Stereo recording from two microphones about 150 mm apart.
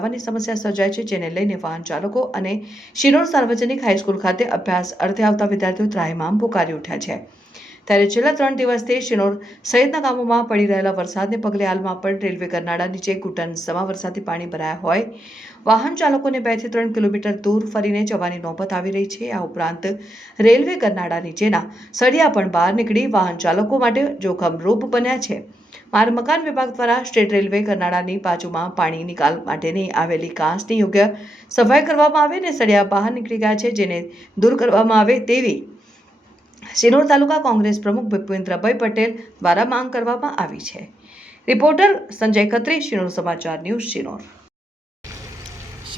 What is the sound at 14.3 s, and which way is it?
Speech, 5° left (ahead or behind).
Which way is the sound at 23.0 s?
Centre (ahead or behind).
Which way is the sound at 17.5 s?
25° left (ahead or behind).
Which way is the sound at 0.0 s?
Centre (ahead or behind).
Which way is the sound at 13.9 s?
25° left (ahead or behind).